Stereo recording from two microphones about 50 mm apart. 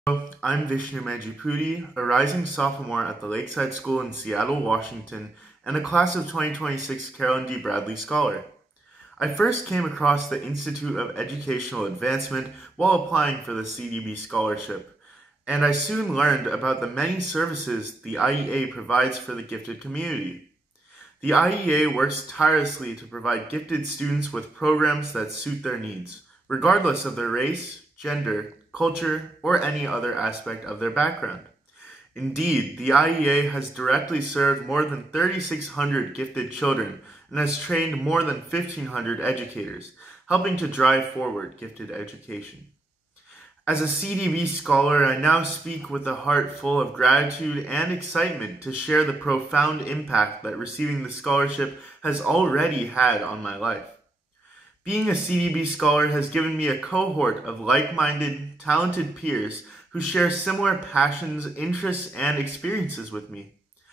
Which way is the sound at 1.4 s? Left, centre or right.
Centre.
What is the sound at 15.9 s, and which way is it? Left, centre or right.
Speech, centre.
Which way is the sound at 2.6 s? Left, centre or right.
Centre.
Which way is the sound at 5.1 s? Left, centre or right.
Centre.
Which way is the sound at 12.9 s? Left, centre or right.
Centre.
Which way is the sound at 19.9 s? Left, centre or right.
Left.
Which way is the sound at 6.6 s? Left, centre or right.
Centre.